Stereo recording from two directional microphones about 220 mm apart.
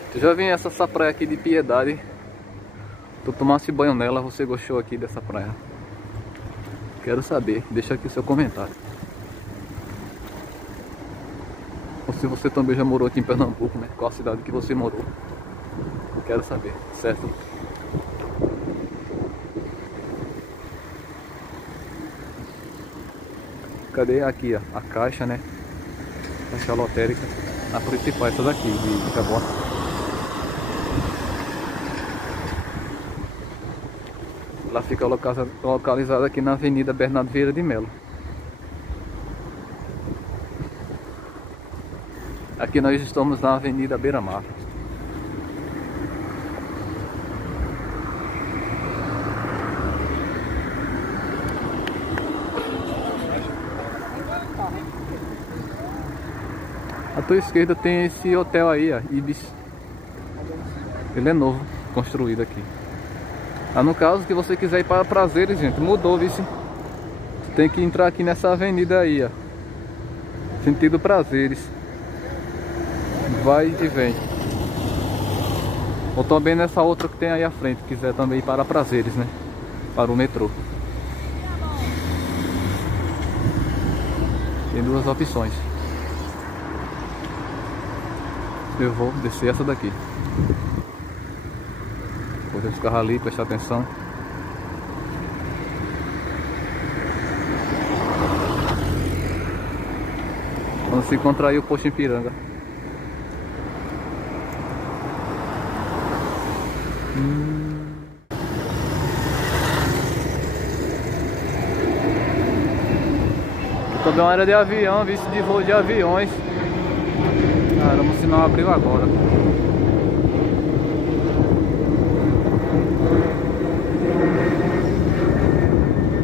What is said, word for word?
Eu já vim essa, essa praia aqui de Piedade. Tu tomasse banho nela, você gostou aqui dessa praia? Quero saber, deixa aqui o seu comentário. Ou se você também já morou aqui em Pernambuco, né? Qual a cidade que você morou? Eu quero saber, certo? Cadê aqui, ó, a caixa, né? Caixa lotérica. A principal, essa daqui, de Jabota. Ela fica localizada aqui na Avenida Bernardo Vieira de Melo. Aqui nós estamos na Avenida Beira Mar. À tua esquerda tem esse hotel aí, ó, Ibis. Ele é novo, construído aqui. Ah, no caso que você quiser ir para Prazeres, gente, mudou, viu? Tem que entrar aqui nessa avenida aí, ó. Sentido Prazeres. Vai e vem. Ou também nessa outra que tem aí à frente, quiser também ir para Prazeres, né? Para o metrô. Tem duas opções. Eu vou descer essa daqui. Vou deixar o carro ali, prestar atenção. Quando se encontrar aí o posto Ipiranga. Hum. Também uma área de avião, visto de voo de aviões. Caramba, o sinal abriu agora.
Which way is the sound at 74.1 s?
35° left (ahead or behind).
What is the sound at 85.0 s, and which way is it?
Speech, 5° left (ahead or behind).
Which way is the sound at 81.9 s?
55° left (ahead or behind).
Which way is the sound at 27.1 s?
45° left (ahead or behind).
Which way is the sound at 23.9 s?
5° left (ahead or behind).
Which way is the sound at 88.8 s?
5° left (ahead or behind).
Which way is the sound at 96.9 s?
50° left (ahead or behind).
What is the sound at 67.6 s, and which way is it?
Speech, 5° left (ahead or behind).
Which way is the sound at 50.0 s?
45° left (ahead or behind).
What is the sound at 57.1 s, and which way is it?
Speech, 5° left (ahead or behind).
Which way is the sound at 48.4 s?
35° right (ahead or behind).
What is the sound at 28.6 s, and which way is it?
Speech, 25° left (ahead or behind).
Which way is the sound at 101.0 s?
5° left (ahead or behind).